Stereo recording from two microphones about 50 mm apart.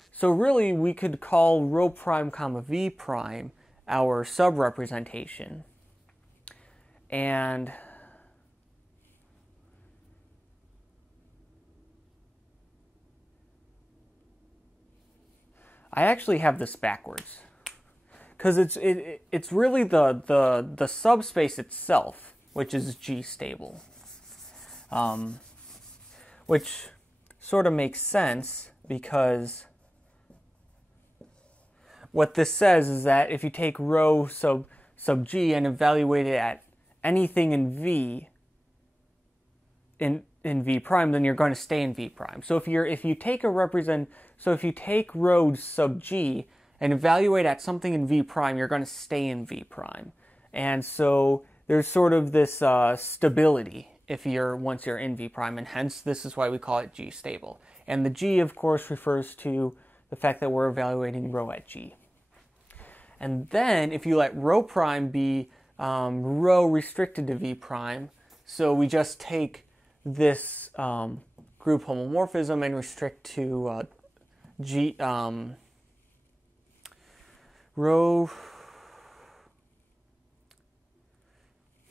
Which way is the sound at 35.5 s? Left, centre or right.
Centre.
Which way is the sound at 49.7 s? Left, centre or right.
Left.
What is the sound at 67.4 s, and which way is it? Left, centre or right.
Speech, centre.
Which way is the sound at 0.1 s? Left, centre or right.
Left.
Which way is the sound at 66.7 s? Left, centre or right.
Left.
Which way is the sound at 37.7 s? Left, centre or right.
Left.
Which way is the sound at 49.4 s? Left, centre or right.
Centre.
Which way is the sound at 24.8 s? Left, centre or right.
Centre.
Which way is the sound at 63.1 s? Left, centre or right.
Left.